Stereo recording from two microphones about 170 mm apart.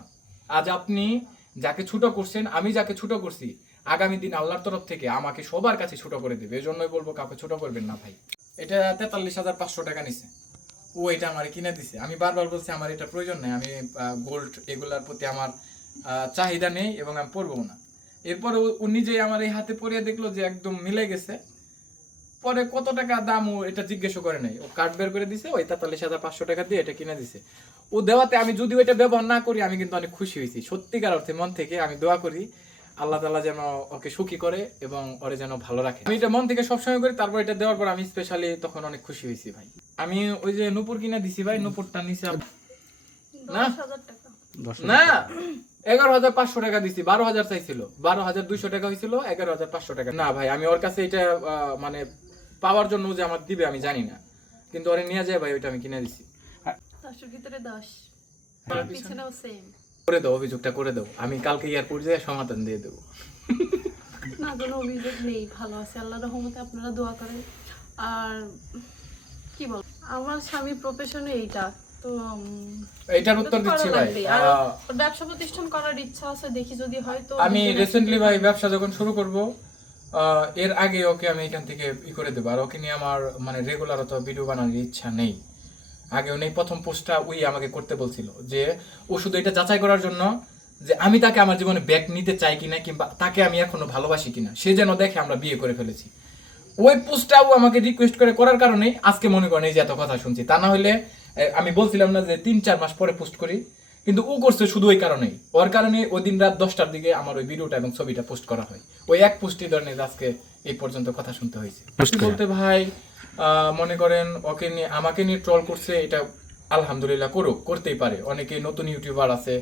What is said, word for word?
আজ আপনি যাকে ছোট করছেন, আমি যাকে ছোট করছি, আগামী দিন আল্লাহর তরফ থেকে আমাকে সবার কাছে ছোট করে দেবে। এই জন্যই বলবো কাউকে ছোট করবেন না ভাই। এটা তেতাল্লিশ হাজার পাঁচশো টাকা নিছে, ও এটা আমার কিনে দিছে। আমি বারবার বলছি আমার এটা প্রয়োজন নেই, আমি গোল্ড এগুলার প্রতি আমার চাহিদা নেই এবং আমি পরবো না। এরপরে ও নিজেই আমার এই হাতে পরিয়ে দেখলো যে একদম মিলে গেছে। পরে কত টাকা দাম ও এটা জিজ্ঞেসও করে নাই, ও কার্ড বের করে দিছে, ওই তেতাল্লিশ হাজার পাঁচশো টাকা দিয়ে এটা কিনে দিছে। ও দেওয়াতে আমি যদি ওইটা ব্যবহার না করি আমি কিন্তু অনেক খুশি হয়েছি, সত্যিকার অর্থে মন থেকে আমি দোয়া করি আল্লাহ তাআলা যেন ওকে সুখী করে এবং ওরে যেন ভালো রাখে। আমি এটা মন থেকে সবসময় করি। তারপর এটা দেওয়ার পর আমি স্পেশালি তখন অনেক খুশি হয়েছি ভাই। আমি ওই যে নূপুর কিনে দিছি ভাই, নূপুরটা নিচে না না এগারো হাজার পাঁচশো টাকা দিছি। বারো হাজার চাইছিল, বারো হাজার দুইশো টাকা হয়েছিল, এগারো হাজার পাঁচশো টাকা। না ভাই আমি ওর কাছে এটা মানে পাওয়ার জন্য যে আমার দিবে আমি জানি না, কিন্তু ওরে নিয়ে যায় ভাই, ওইটা আমি কিনে দিছি। দশের ভিতরে দশ, পিছনেও সেম করে দাও, অভিযোগটা করে দাও, আমি কালকে এয়ারপোর্ট যেয়ে সমাধান দিয়ে দেবো। না কোনো অভিযোগ নেই, ভালো আছে আল্লাহর রহমতে, আপনারা দোয়া করেন। আর কি বল, আমার স্বামী প্রফেশনে এইটা, তো এইটার উত্তর দিচ্ছি ভাই। ব্যবসা প্রতিষ্ঠান করার ইচ্ছা আছে, দেখি যদি হয় তো। আমি রিসেন্টলি ভাই ব্যবসা যখন শুরু করব এর আগে ওকে আমি এখান থেকে ই করে দেবো। আর ওকে নিয়ে আমার মানে রেগুলার অত ভিডিও বানানোর ইচ্ছা নেই, আগেও নেই। প্রথম পোস্টটা ওই আমাকে করতে বলছিল যে ও শুধু এটা যাচাই করার জন্য যে আমি তাকে আমার জীবনে ব্যাক নিতে চাই কিনা, কিংবা তাকে আমি এখনো ভালোবাসি কিনা, সে যেন দেখে আমরা বিয়ে করে ফেলেছি। ওই পোস্টটাও আমাকে রিকোয়েস্ট করে করার কারণে আজকে মনে করেন এই যে এত কথা শুনছি। তা না হলে আমি বলছিলাম না যে তিন চার মাস পরে পোস্ট করি, কিন্তু ও করছে শুধু ওই কারণেই। ওর কারণে ওই দিন রাত দশটার দিকে আমার ওই ভিডিওটা এবং ছবিটা পোস্ট করা হয়। ওই এক পোস্টই ধরনের আজকে এই পর্যন্ত কথা শুনতে হয়েছে। বলতে ভাই মনে করেন ওকে নিয়ে আমাকে নিয়ে ট্রল করছে, এটা আলহামদুলিল্লাহ করুক, করতেই পারে। অনেকে নতুন ইউটিউবার আছে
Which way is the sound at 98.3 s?
25° left (ahead or behind).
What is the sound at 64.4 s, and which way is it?
A man's voice, 5° left (ahead or behind).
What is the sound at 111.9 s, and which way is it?
A man's voice, 10° left (ahead or behind).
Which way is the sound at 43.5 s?
5° right (ahead or behind).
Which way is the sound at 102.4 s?
25° left (ahead or behind).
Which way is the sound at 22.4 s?
5° right (ahead or behind).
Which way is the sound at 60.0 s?
Centre (ahead or behind).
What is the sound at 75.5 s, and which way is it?
A woman's voice, 10° left (ahead or behind).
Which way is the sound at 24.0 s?
Centre (ahead or behind).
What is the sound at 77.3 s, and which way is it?
A man's voice, centre (ahead or behind).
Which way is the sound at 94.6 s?
5° right (ahead or behind).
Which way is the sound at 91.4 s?
30° left (ahead or behind).